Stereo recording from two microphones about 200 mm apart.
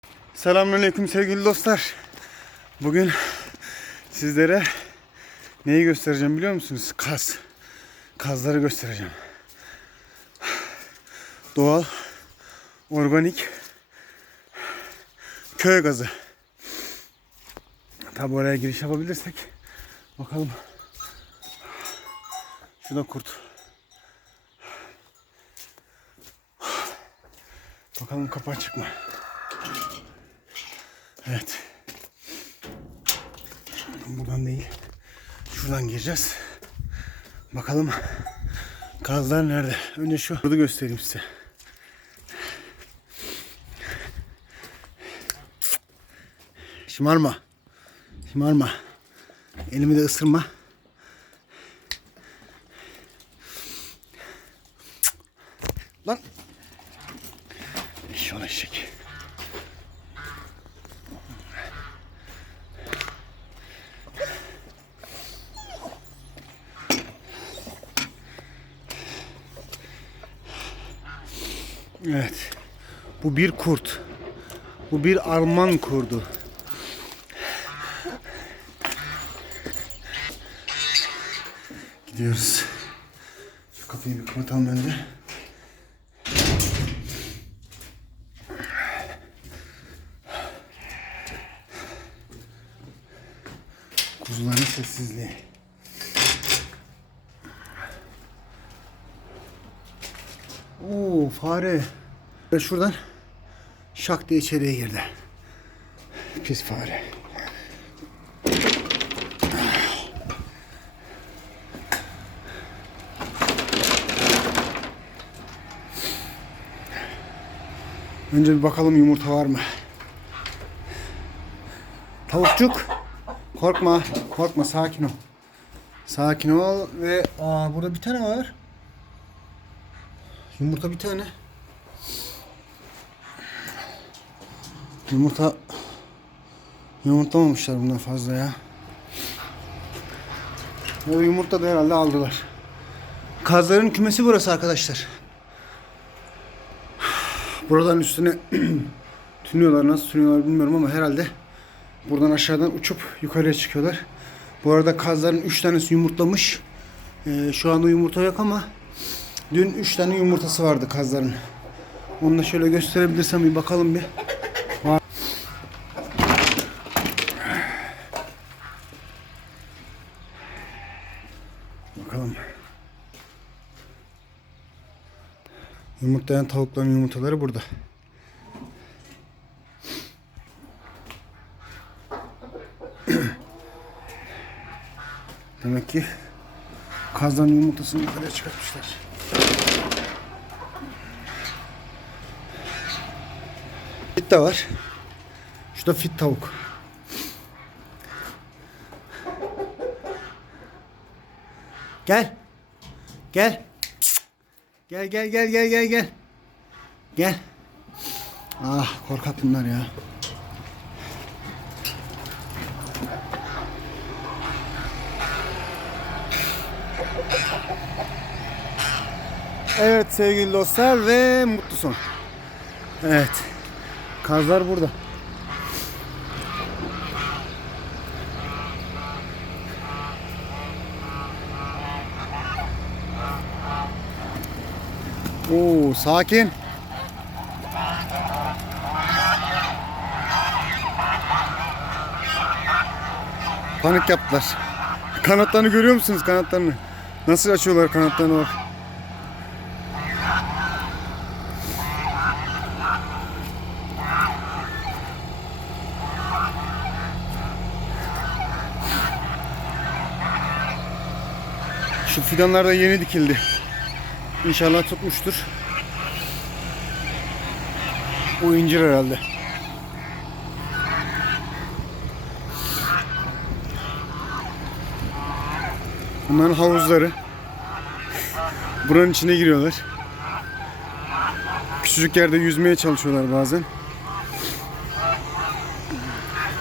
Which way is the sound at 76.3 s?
5° right (ahead or behind).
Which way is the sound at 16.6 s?
15° right (ahead or behind).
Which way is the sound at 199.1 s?
Centre (ahead or behind).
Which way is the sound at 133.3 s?
10° right (ahead or behind).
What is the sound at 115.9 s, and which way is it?
Snort, 10° right (ahead or behind).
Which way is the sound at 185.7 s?
10° right (ahead or behind).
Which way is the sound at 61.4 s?
5° right (ahead or behind).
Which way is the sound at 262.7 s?
5° right (ahead or behind).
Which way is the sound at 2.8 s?
5° right (ahead or behind).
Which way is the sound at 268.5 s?
10° right (ahead or behind).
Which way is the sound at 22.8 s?
5° left (ahead or behind).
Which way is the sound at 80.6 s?
55° right (ahead or behind).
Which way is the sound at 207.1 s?
Centre (ahead or behind).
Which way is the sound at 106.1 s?
15° left (ahead or behind).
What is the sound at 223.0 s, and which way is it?
Speech, centre (ahead or behind).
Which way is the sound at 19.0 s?
15° right (ahead or behind).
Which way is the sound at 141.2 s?
20° right (ahead or behind).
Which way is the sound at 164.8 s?
5° right (ahead or behind).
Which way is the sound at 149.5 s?
10° left (ahead or behind).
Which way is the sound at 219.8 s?
15° right (ahead or behind).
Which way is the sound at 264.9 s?
5° right (ahead or behind).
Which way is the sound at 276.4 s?
5° right (ahead or behind).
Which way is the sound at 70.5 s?
Centre (ahead or behind).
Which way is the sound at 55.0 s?
Centre (ahead or behind).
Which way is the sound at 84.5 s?
Centre (ahead or behind).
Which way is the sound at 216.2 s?
55° right (ahead or behind).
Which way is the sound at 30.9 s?
Centre (ahead or behind).